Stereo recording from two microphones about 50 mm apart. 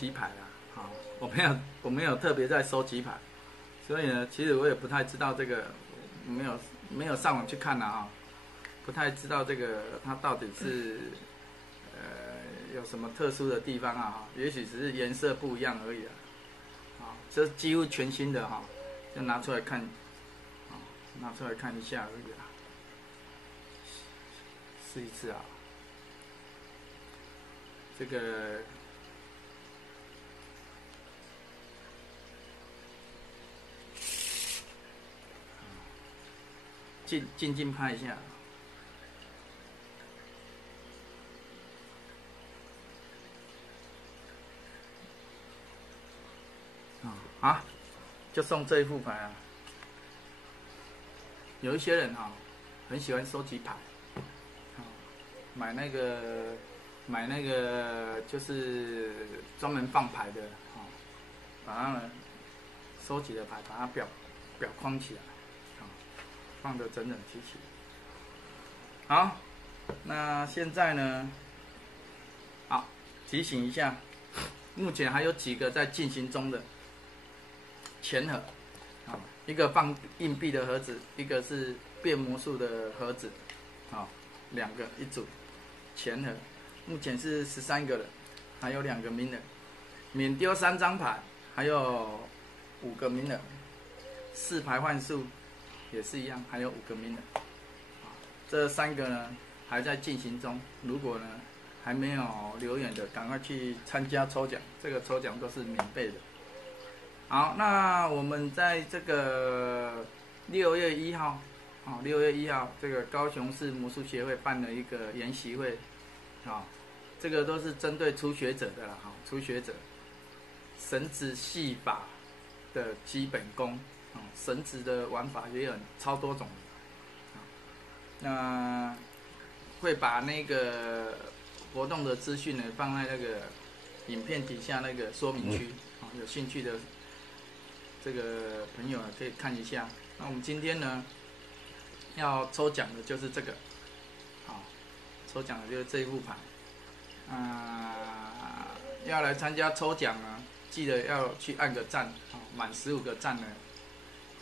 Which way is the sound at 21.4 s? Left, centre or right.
Centre.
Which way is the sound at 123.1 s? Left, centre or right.
Centre.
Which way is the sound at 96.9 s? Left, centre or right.
Centre.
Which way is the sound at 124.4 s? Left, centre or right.
Centre.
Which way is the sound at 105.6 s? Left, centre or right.
Right.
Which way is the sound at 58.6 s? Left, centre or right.
Centre.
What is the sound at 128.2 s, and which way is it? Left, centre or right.
Speech, centre.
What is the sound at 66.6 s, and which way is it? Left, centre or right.
Speech, centre.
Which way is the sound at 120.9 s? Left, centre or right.
Centre.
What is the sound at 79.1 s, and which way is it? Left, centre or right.
Speech, centre.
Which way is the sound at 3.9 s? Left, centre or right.
Centre.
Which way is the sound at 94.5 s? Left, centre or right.
Centre.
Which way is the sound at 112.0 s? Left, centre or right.
Centre.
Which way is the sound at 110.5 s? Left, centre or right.
Centre.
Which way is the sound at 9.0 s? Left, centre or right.
Centre.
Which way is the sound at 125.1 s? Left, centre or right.
Centre.